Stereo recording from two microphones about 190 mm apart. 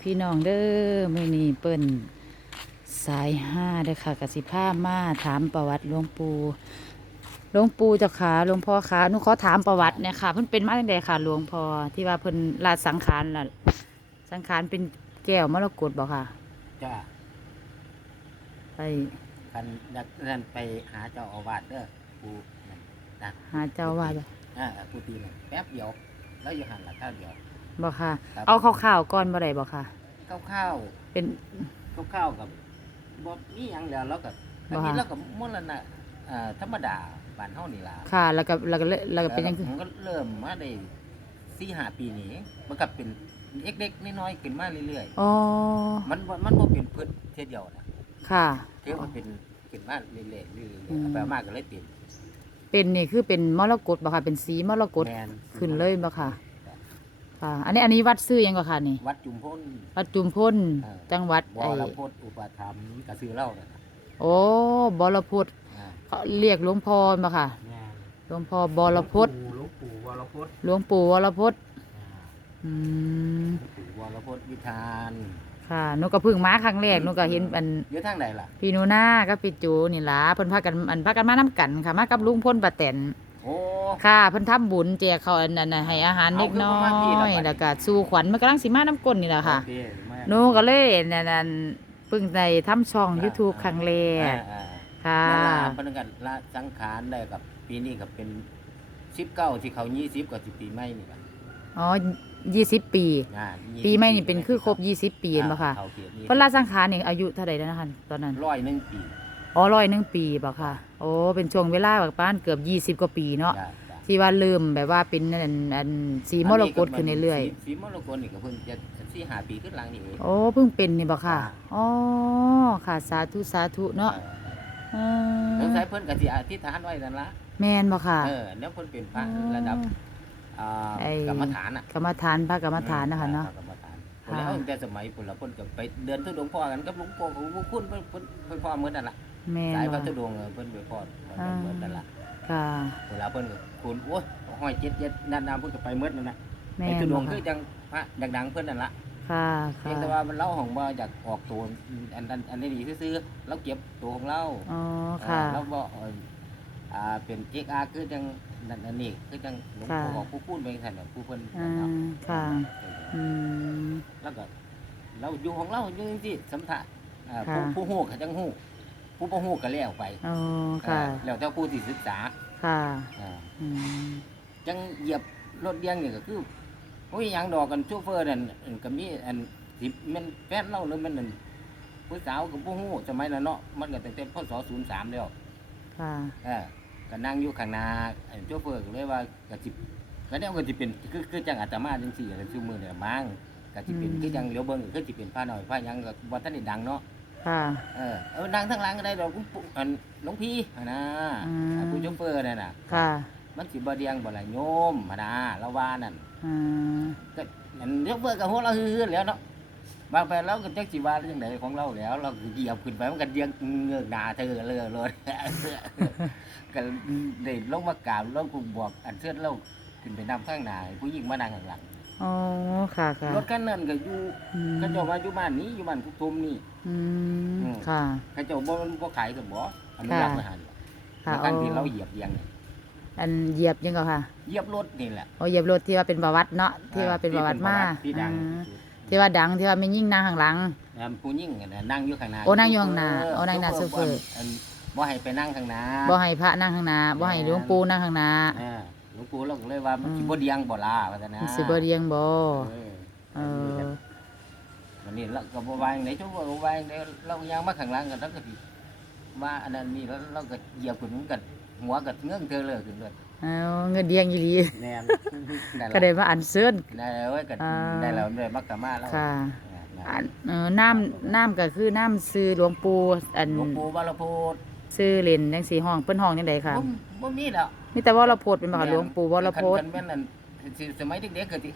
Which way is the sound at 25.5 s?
20° right (ahead or behind).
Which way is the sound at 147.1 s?
Centre (ahead or behind).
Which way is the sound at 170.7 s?
10° left (ahead or behind).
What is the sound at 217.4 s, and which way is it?
Speech, centre (ahead or behind).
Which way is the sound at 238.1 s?
Centre (ahead or behind).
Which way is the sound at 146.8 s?
15° left (ahead or behind).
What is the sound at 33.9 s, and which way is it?
Speech, 5° right (ahead or behind).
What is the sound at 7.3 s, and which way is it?
Speech, 15° left (ahead or behind).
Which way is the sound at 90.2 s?
10° left (ahead or behind).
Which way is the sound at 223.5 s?
5° right (ahead or behind).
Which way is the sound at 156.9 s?
Centre (ahead or behind).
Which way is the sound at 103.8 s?
15° left (ahead or behind).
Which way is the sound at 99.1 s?
Centre (ahead or behind).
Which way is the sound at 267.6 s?
15° left (ahead or behind).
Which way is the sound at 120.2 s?
15° left (ahead or behind).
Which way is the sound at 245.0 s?
Centre (ahead or behind).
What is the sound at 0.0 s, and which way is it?
Speech, 5° left (ahead or behind).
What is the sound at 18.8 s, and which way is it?
Speech, 10° left (ahead or behind).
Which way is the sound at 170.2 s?
10° left (ahead or behind).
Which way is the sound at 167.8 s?
Centre (ahead or behind).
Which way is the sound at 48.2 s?
15° left (ahead or behind).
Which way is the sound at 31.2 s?
10° left (ahead or behind).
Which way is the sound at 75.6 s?
15° left (ahead or behind).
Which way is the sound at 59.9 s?
20° left (ahead or behind).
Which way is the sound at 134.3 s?
Centre (ahead or behind).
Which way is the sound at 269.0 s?
15° left (ahead or behind).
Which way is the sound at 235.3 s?
15° left (ahead or behind).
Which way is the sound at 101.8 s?
15° left (ahead or behind).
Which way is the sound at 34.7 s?
10° left (ahead or behind).